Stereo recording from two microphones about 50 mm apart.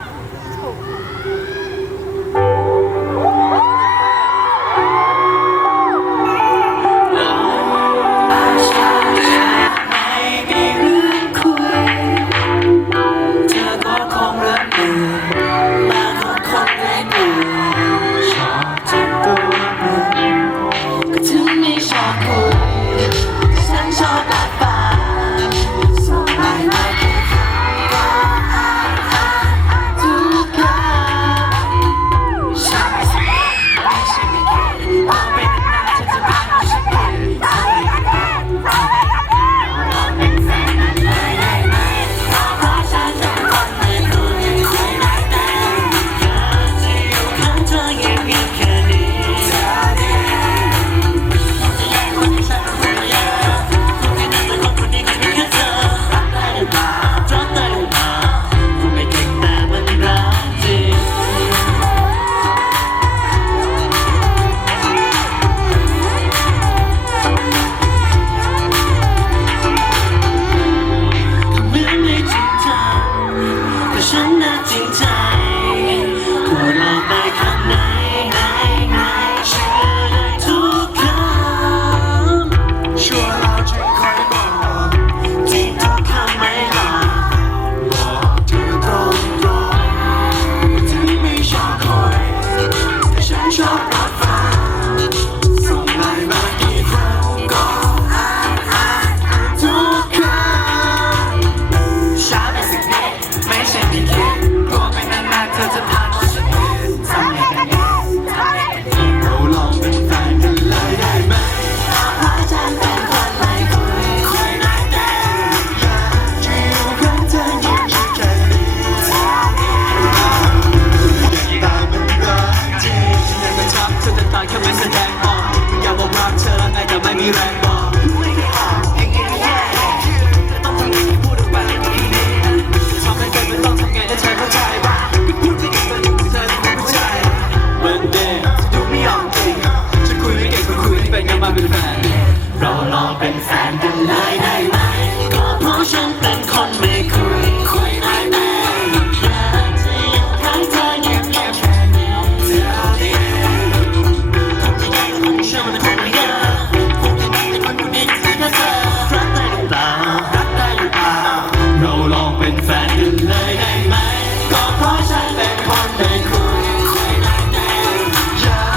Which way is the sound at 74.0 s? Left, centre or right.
Left.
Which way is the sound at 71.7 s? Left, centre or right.
Left.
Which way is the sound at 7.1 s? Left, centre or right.
Left.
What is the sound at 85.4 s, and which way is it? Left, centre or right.
Music, left.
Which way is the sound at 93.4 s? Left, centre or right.
Left.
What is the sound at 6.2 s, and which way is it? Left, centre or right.
Music, centre.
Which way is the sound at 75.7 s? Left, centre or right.
Left.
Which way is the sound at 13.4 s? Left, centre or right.
Left.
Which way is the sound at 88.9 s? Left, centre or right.
Left.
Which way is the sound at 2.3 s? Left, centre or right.
Centre.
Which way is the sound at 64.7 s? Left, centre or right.
Left.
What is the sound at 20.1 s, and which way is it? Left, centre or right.
Music, left.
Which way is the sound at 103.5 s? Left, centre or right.
Left.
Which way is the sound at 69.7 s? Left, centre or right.
Centre.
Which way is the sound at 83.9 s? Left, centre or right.
Left.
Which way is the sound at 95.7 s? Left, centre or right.
Left.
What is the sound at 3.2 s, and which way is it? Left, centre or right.
Music, left.